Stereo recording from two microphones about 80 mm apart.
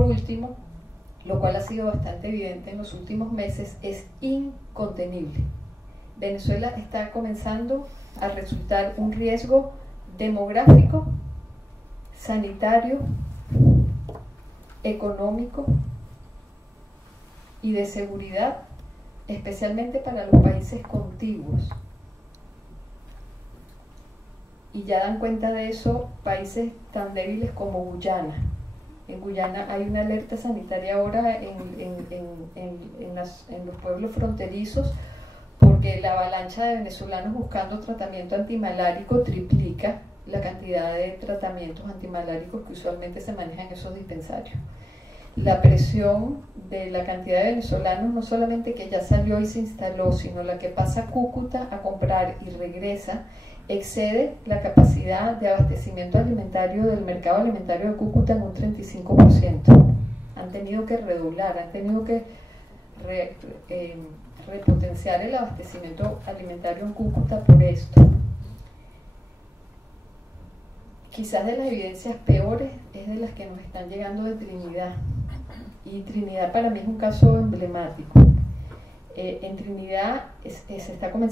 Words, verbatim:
Por último, lo cual ha sido bastante evidente en los últimos meses, es incontenible. Venezuela está comenzando a resultar un riesgo demográfico, sanitario, económico y de seguridad, especialmente para los países contiguos. Y ya dan cuenta de eso países tan débiles como Guyana. En Guyana hay una alerta sanitaria ahora en, en, en, en, en, las, en los pueblos fronterizos, porque la avalancha de venezolanos buscando tratamiento antimalárico triplica la cantidad de tratamientos antimaláricos que usualmente se manejan en esos dispensarios. La presión de la cantidad de venezolanos, no solamente que ya salió y se instaló, sino la que pasa a Cúcuta a comprar y regresa, excede la capacidad de abastecimiento alimentario del mercado alimentario de Cúcuta en un treinta y cinco por ciento. Han tenido que redoblar, han tenido que re, eh, repotenciar el abastecimiento alimentario en Cúcuta por esto. Quizás de las evidencias peores es de las que nos están llegando de Trinidad. Y Trinidad para mí es un caso emblemático. Eh, en Trinidad es, es, se está comenzando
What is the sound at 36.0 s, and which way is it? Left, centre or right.
A woman's voice, right.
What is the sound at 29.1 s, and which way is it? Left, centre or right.
A woman's voice, right.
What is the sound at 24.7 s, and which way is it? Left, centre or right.
A woman's voice, right.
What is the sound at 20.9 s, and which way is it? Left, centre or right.
A woman's voice, right.